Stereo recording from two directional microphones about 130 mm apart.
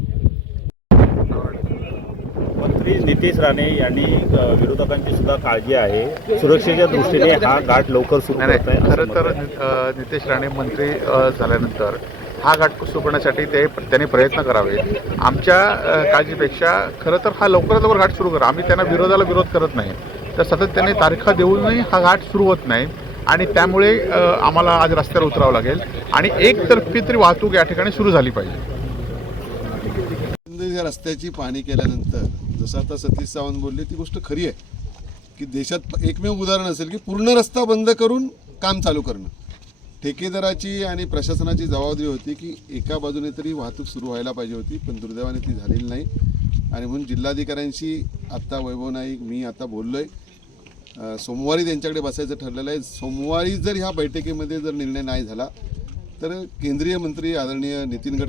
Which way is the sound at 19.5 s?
30° left (ahead or behind).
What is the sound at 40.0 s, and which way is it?
A man's voice, 10° left (ahead or behind).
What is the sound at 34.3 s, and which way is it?
Speech, 10° left (ahead or behind).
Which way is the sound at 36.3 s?
10° left (ahead or behind).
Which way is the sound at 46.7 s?
5° left (ahead or behind).